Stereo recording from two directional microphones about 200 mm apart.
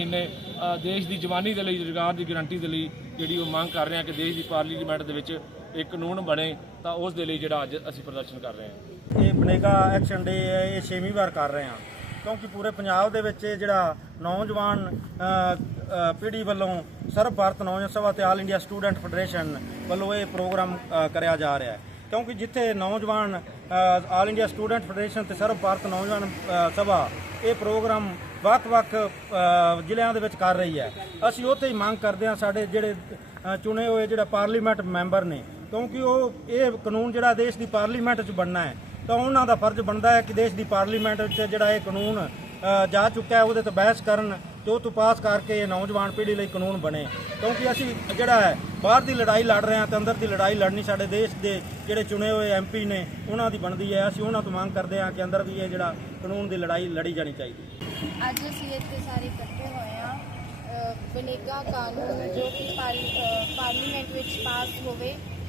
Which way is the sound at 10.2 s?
30° right (ahead or behind).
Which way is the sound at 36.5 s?
10° right (ahead or behind).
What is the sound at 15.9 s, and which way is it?
A man's voice, 5° right (ahead or behind).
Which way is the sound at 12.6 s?
10° right (ahead or behind).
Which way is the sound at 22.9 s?
5° right (ahead or behind).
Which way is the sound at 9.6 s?
10° right (ahead or behind).